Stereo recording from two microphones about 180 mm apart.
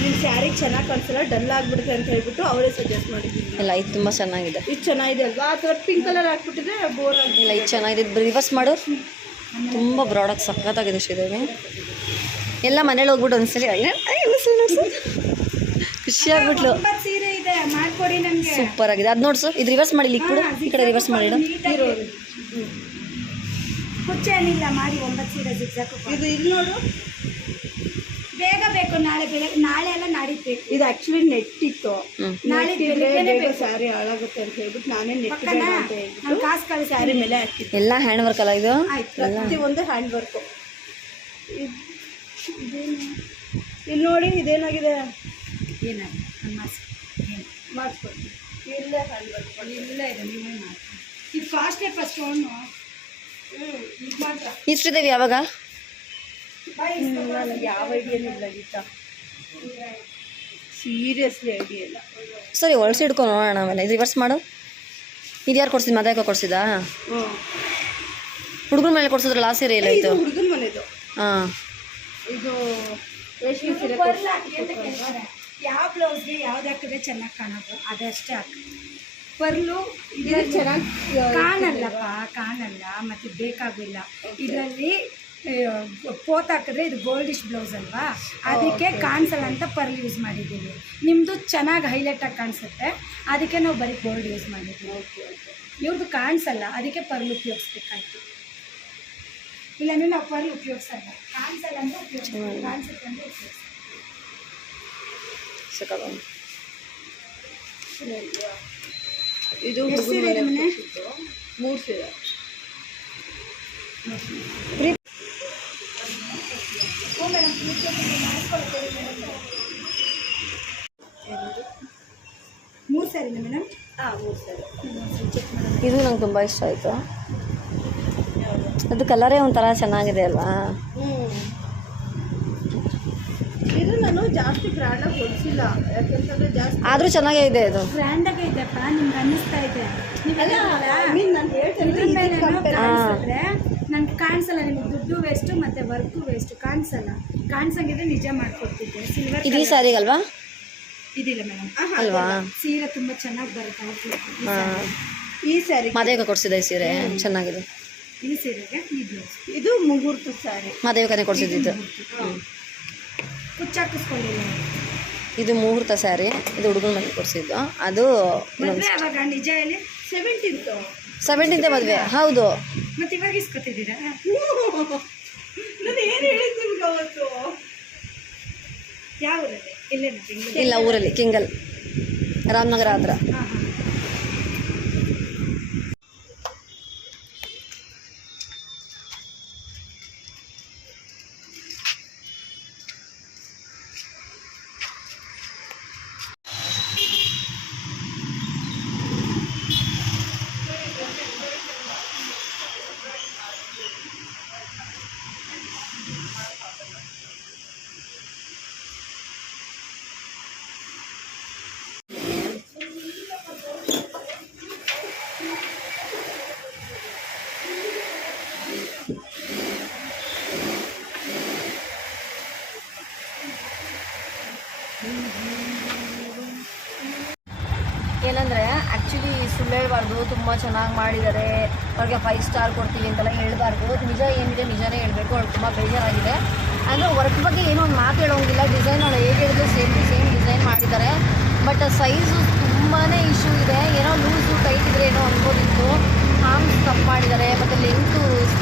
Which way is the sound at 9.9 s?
5° left (ahead or behind).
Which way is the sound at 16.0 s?
25° right (ahead or behind).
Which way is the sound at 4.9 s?
25° left (ahead or behind).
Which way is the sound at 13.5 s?
5° right (ahead or behind).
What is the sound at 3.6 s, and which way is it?
Speech, 20° right (ahead or behind).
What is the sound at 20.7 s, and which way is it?
A woman's voice, 40° right (ahead or behind).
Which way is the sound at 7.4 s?
15° right (ahead or behind).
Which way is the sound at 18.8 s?
20° right (ahead or behind).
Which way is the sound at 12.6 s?
20° right (ahead or behind).